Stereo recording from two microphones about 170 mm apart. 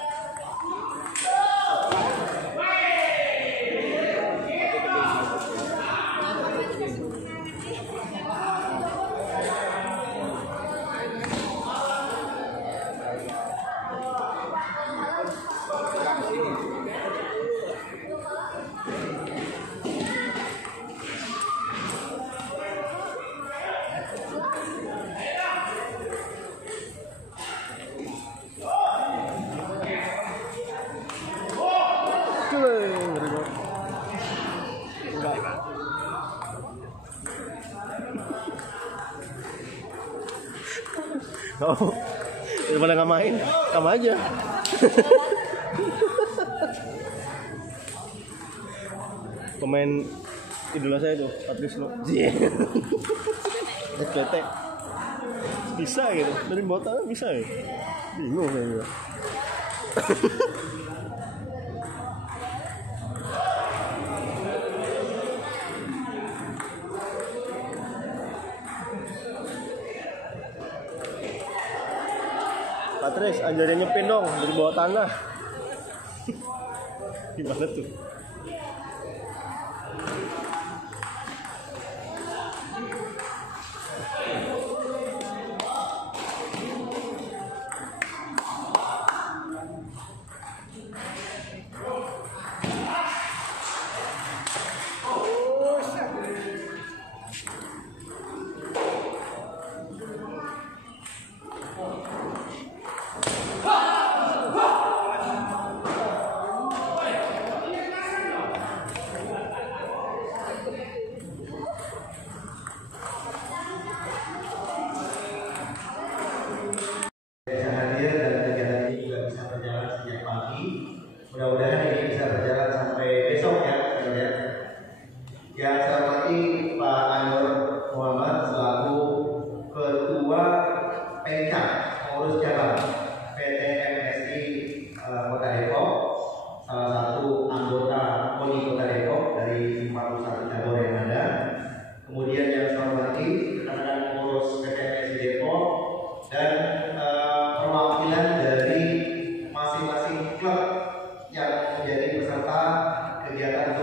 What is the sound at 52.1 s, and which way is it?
Speech, 70° right (ahead or behind).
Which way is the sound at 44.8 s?
40° right (ahead or behind).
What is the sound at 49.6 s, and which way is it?
Speech, 65° right (ahead or behind).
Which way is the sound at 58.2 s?
20° right (ahead or behind).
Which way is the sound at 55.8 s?
50° right (ahead or behind).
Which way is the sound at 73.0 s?
25° right (ahead or behind).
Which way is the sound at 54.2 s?
40° right (ahead or behind).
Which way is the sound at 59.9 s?
Centre (ahead or behind).